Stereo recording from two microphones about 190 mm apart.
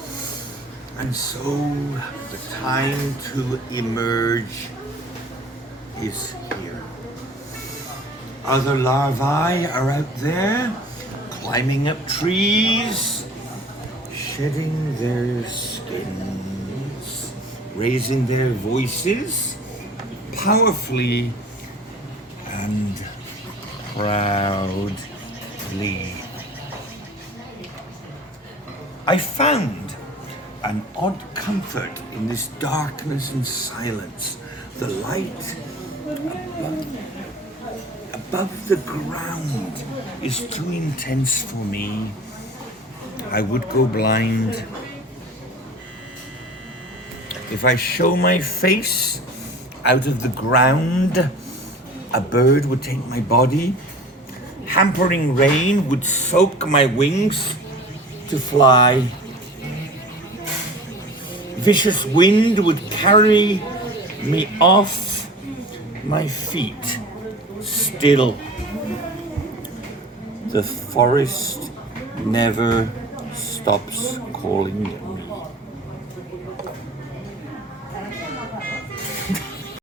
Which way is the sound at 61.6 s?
25° left (ahead or behind).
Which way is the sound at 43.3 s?
55° left (ahead or behind).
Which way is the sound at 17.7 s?
40° left (ahead or behind).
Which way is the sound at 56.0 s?
40° left (ahead or behind).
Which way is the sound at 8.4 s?
15° left (ahead or behind).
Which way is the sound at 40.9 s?
50° left (ahead or behind).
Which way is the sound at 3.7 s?
20° left (ahead or behind).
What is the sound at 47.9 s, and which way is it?
A man's voice, 50° left (ahead or behind).